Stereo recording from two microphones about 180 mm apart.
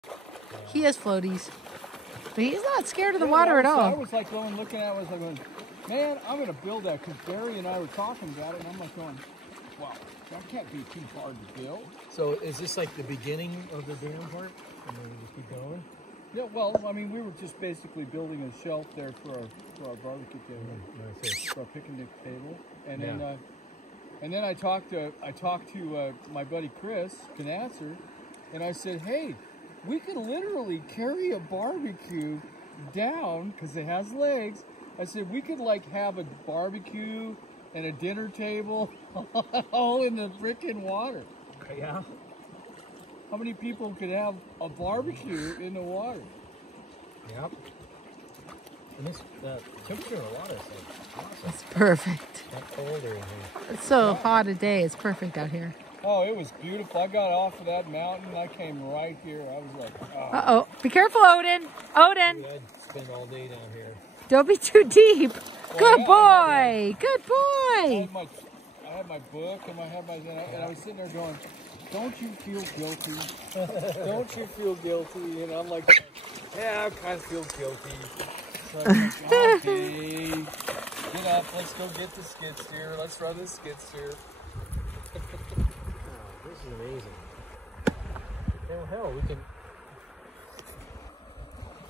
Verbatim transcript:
He has floaties. But he's not scared of the yeah, water was, at all. I was like going, looking at it, I was like going, man, I'm going to build that, because Barry and I were talking about it, and I'm like going, wow, that can't be too hard to build. So is this like the beginning of the dam part? And then we just keep going? Yeah, well, I mean, we were just basically building a shelf there for our, for our barbecue table, mm, nice. For our picnic table. And yeah. then uh, and then I talked to, I talked to uh, my buddy Chris Knasser, and I said, hey, we can literally carry a barbecue down, because it has legs. I said, we could like have a barbecue and a dinner table all in the freaking water. Yeah. How many people could have a barbecue in the water? Yep. And this uh, temperature of the water is like awesome. It's perfect. Not cold or anything. It's so yeah. hot a day. It's perfect out here. Oh, it was beautiful. I got off of that mountain. I came right here. I was like, oh. Uh-oh. Be careful, Odin. Odin. Yeah, I'd spend all day down here. Don't be too deep. Well, Good yeah, boy. Good boy. I had, my, I had my book and I had my, and I, and I was sitting there going, don't you feel guilty? Don't you feel guilty? And I'm like, yeah, I kind of feel guilty. So I'm like, okay, get up. Let's go get the skid steer. Let's run the skid steer. This is amazing. Hell, hell, we can.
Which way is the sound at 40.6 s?
45° left (ahead or behind).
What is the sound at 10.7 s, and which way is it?
Speech, centre (ahead or behind).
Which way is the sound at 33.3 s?
40° left (ahead or behind).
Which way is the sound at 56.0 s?
60° left (ahead or behind).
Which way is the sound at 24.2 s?
55° left (ahead or behind).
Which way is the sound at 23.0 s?
50° left (ahead or behind).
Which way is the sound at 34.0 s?
60° left (ahead or behind).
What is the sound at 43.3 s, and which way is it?
Speech, 45° left (ahead or behind).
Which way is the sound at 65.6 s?
5° left (ahead or behind).